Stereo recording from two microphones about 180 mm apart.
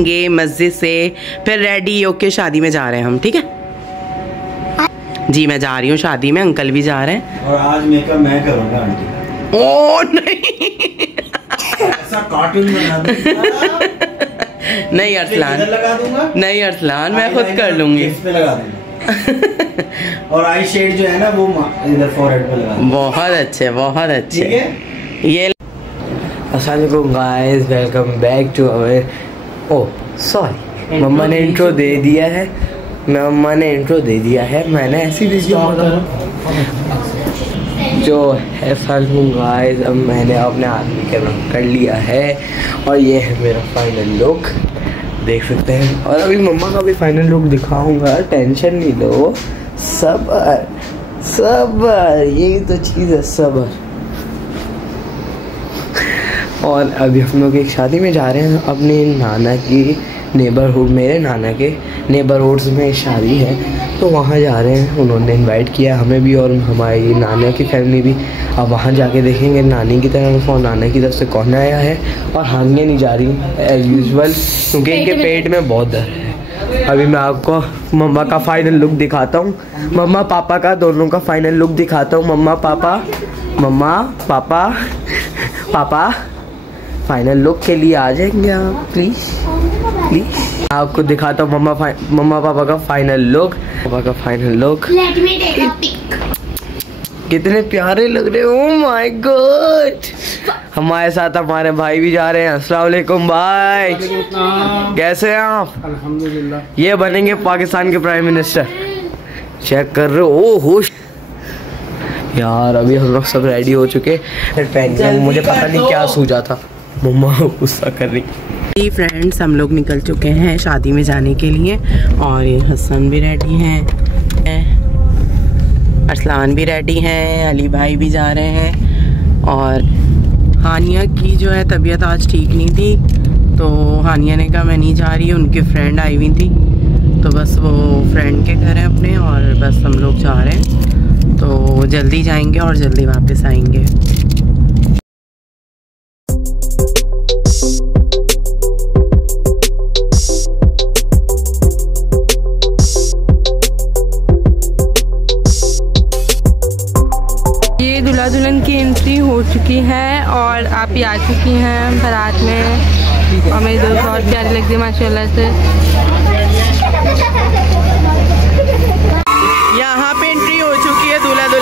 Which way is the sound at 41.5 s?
10° left (ahead or behind).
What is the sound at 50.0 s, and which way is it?
Speech, 10° left (ahead or behind).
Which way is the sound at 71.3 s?
Centre (ahead or behind).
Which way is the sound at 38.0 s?
5° left (ahead or behind).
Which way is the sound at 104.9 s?
Centre (ahead or behind).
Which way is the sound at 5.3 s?
5° left (ahead or behind).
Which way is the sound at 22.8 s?
15° left (ahead or behind).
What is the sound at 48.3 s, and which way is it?
Speech, 10° left (ahead or behind).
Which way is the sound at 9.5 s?
15° left (ahead or behind).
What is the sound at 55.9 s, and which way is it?
Speech, 10° left (ahead or behind).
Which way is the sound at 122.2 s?
30° right (ahead or behind).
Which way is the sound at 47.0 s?
5° left (ahead or behind).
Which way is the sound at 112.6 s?
25° left (ahead or behind).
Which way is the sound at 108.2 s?
15° left (ahead or behind).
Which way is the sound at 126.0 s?
5° left (ahead or behind).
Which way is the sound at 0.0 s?
Centre (ahead or behind).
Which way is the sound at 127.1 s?
20° right (ahead or behind).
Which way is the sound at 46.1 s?
5° right (ahead or behind).